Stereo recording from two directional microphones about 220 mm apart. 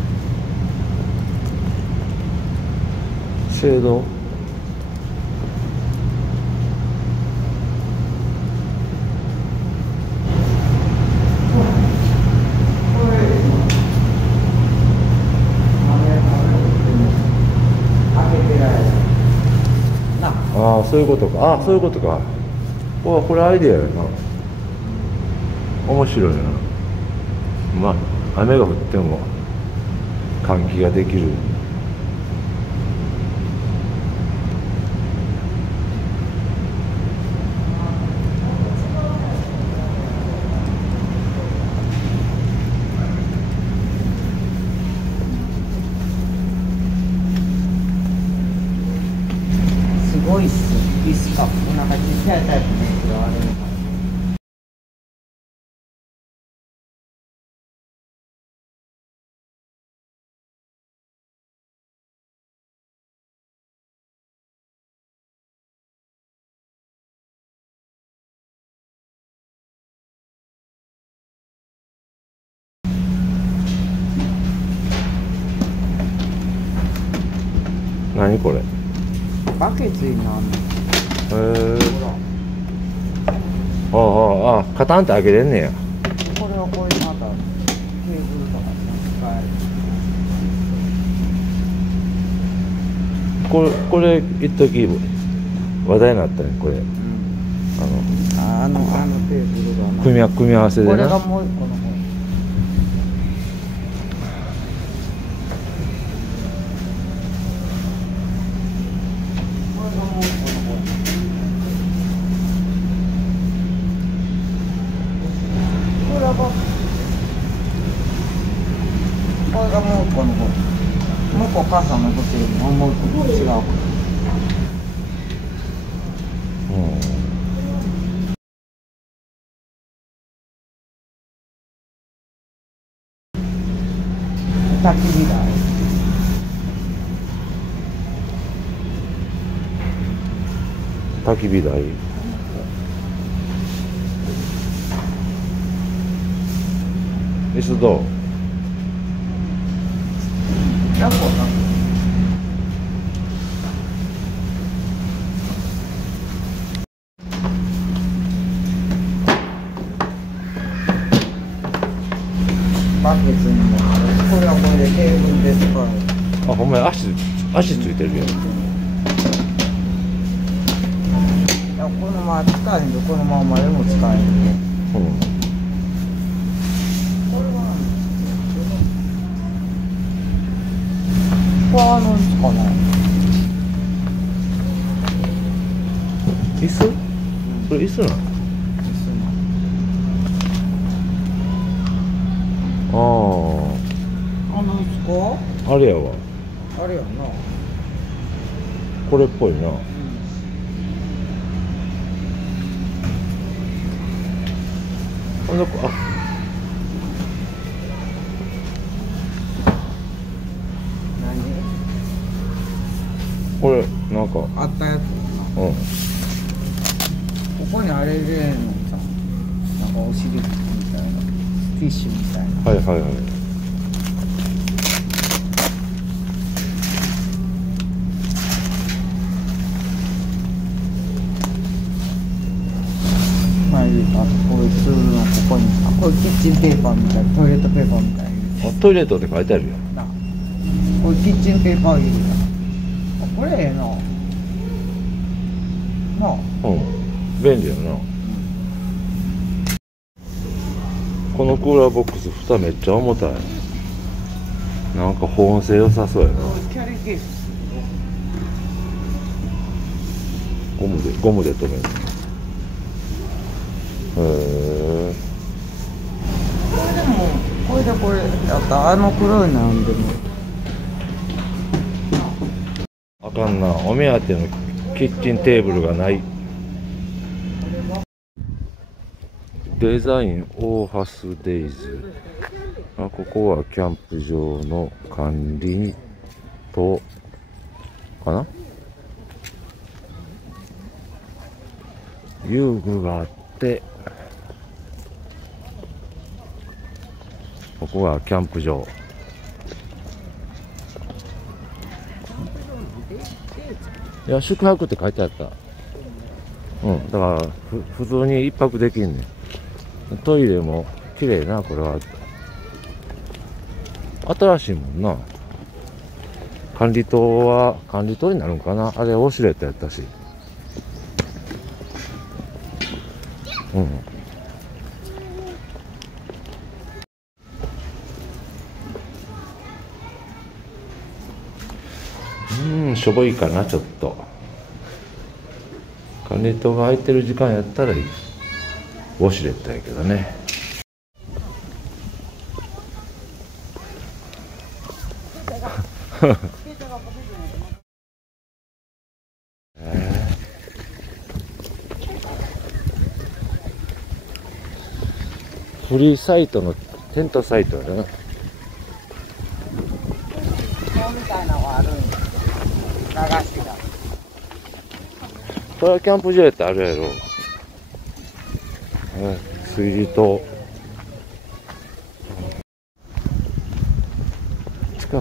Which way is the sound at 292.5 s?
15° left (ahead or behind).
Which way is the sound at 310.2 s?
20° left (ahead or behind).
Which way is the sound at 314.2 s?
5° left (ahead or behind).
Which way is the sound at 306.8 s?
15° left (ahead or behind).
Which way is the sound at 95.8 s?
10° left (ahead or behind).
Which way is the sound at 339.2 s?
5° right (ahead or behind).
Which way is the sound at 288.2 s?
20° left (ahead or behind).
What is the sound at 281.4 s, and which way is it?
Speech, 5° right (ahead or behind).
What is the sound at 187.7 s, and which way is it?
Speech, centre (ahead or behind).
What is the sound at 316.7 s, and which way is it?
Speech, 10° left (ahead or behind).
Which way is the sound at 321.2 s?
50° right (ahead or behind).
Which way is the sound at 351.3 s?
10° left (ahead or behind).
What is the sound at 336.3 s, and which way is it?
Speech, 10° right (ahead or behind).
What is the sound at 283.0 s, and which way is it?
Speech, 10° left (ahead or behind).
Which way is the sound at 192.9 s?
15° left (ahead or behind).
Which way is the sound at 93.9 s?
5° left (ahead or behind).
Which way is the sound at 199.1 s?
20° left (ahead or behind).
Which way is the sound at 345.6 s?
Centre (ahead or behind).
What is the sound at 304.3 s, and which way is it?
Speech, 20° left (ahead or behind).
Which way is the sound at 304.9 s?
20° left (ahead or behind).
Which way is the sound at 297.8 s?
15° left (ahead or behind).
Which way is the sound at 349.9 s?
10° left (ahead or behind).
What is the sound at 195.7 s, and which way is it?
Speech, 30° left (ahead or behind).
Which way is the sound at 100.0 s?
5° right (ahead or behind).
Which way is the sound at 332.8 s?
Centre (ahead or behind).